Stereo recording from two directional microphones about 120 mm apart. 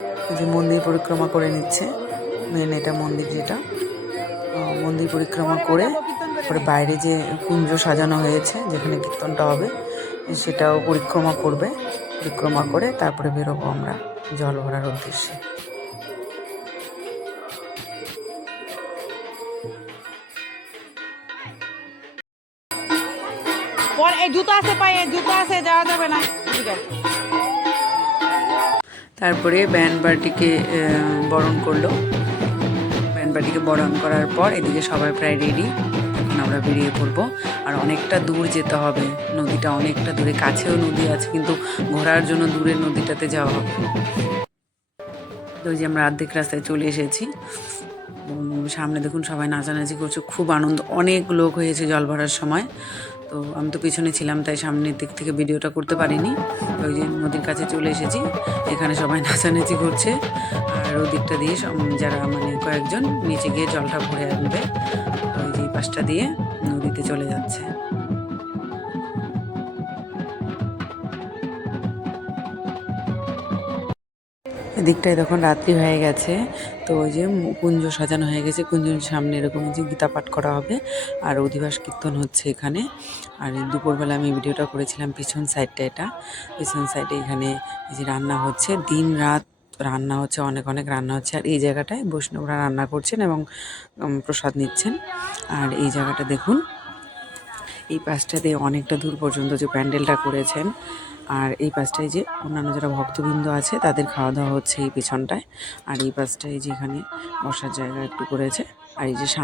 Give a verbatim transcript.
এই যে মন্দির পরিক্রমা করে নিচ্ছে, মেন এটা মন্দির, যেটা মন্দির পরিক্রমা করে তারপরে বাইরে যে কুঞ্জ সাজানো হয়েছে যেখানে কীর্তনটা হবে সেটাও পরিক্রমা করবে। পরিক্রমা করে তারপরে বেরোবো আমরা জল ভরার উদ্দেশ্যে। জুতো আছে পায়ে, জুতো আছে, যাওয়া যাবে না। তারপরে ব্যান্ড পার্টিকে বরণ করলো। ব্যান্ড পার্টিকে বরণ করার পর এদিকে সবাই প্রায় রেডি, এখন আমরা বেরিয়ে পড়বো। আর অনেকটা দূর যেতে হবে, নদীটা অনেকটা দূরে, কাছেও নদী আছে কিন্তু ঘোরার জন্য দূরের নদীটাতে যাওয়া হবে। তো যে আমরা অর্ধেক রাস্তায় চলে এসেছি। সামনে দেখুন সবাই নাচানাচি করছে, খুব আনন্দ, অনেক লোক হয়েছে জল ভরার সময়। তো আমি তো পিছনে ছিলাম তাই সামনের দিক থেকে ভিডিওটা করতে পারিনি। ওই যে নদীর কাছে চলে এসেছি, এখানে সবাই নাচানাচি করছে। আর ওই দিকটা দিয়ে যারা মানে কয়েকজন নিচে গিয়ে জলটা ভরে আনবে, ওই যে পাশটা দিয়ে নদীতে চলে যাচ্ছে। এদিকটায় তখন রাত্রি হয়ে গেছে, তো ওই যে কুঞ্জ সাজানো হয়ে গেছে, কুঞ্জের সামনে এরকম যে গীতা পাঠ করা হবে আর অধিবাস কীর্তন হচ্ছে এখানে। আর দুপুরবেলা আমি ভিডিওটা করেছিলাম পিছন সাইডটা, এটা পিছন সাইডে এখানে এই যে রান্না হচ্ছে, দিন রাত রান্না হচ্ছে, অনেক অনেক রান্না হচ্ছে। আর এই জায়গাটায় বৈষ্ণবরা রান্না করছেন এবং প্রসাদ নিচ্ছেন। আর এই জায়গাটা দেখুন, এই পাশটাতে অনেকটা দূর পর্যন্ত যে প্যান্ডেলটা করেছেন। আর এই পাশটায় যে অন্যান্য যারা ভক্তবৃন্দ আছে তাদের খাওয়া দাওয়া হচ্ছে এই পিছনটায়। আর এই পাশটায় যে এখানে বসার জায়গা একটু করেছে। আর এই যে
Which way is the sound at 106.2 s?
5° right (ahead or behind).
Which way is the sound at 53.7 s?
5° right (ahead or behind).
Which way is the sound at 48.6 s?
Centre (ahead or behind).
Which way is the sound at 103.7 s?
5° right (ahead or behind).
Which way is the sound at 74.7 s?
20° left (ahead or behind).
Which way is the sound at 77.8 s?
5° left (ahead or behind).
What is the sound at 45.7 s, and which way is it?
Speech, 5° left (ahead or behind).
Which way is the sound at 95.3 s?
Centre (ahead or behind).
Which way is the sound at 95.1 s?
15° left (ahead or behind).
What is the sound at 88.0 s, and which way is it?
Speech, centre (ahead or behind).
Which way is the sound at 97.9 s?
10° right (ahead or behind).